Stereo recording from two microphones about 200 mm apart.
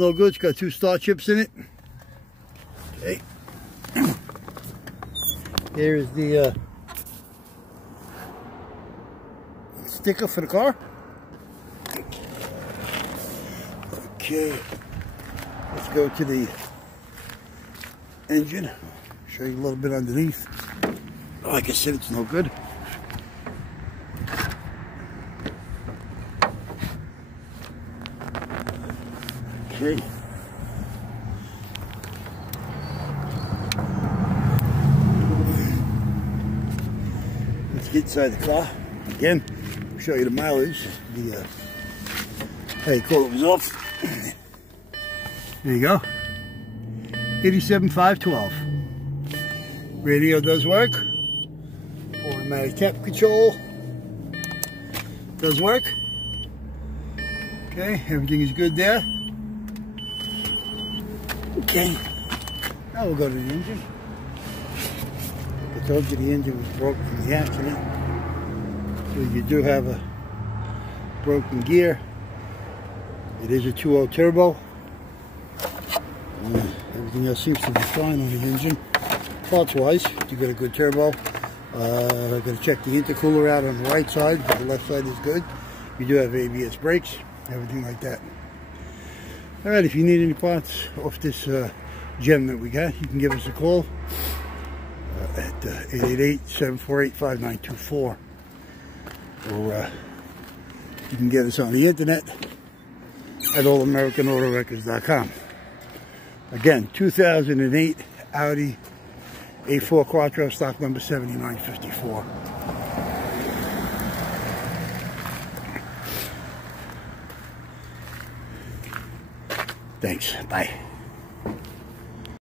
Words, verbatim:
All good. It's got two star chips in it. Okay. Here is the uh, sticker for the car. Okay. Let's go to the engine. Show you a little bit underneath. Like I said, it's no good. Okay. Let's get inside the car. Again, show you the mileage. The uh, how you call it was off. There you go. eighty-seven five twelve. Radio does work. Automatic tap control does work. Okay, everything is good there. Okay, now we'll go to the engine. I told you the engine was broken from the accident. So you do have a broken gear. It is a two point oh turbo. Uh, everything else seems to be fine on the engine. Parts wise, you got a good turbo. Uh, I'm going to check the intercooler out on the right side, but the left side is good. You do have A B S brakes, everything like that. Alright, if you need any parts off this uh, gem that we got, you can give us a call uh, at uh, eight eight eight, seven four eight, five nine two four. Or uh, you can get us on the internet at all american auto records dot com. Again, two thousand eight Audi A four Quattro, stock number seventy-nine fifty-four. Thanks. Bye.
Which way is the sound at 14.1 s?
35° left (ahead or behind).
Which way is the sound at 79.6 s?
25° left (ahead or behind).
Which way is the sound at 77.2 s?
25° left (ahead or behind).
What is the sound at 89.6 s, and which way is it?
Speech, 5° left (ahead or behind).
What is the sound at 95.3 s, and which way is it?
Speech, 5° left (ahead or behind).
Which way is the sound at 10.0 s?
15° right (ahead or behind).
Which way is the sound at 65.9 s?
20° left (ahead or behind).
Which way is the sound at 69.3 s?
10° left (ahead or behind).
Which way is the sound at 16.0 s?
10° left (ahead or behind).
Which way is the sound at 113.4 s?
70° left (ahead or behind).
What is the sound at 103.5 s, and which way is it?
Speech, 15° left (ahead or behind).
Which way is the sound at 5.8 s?
Centre (ahead or behind).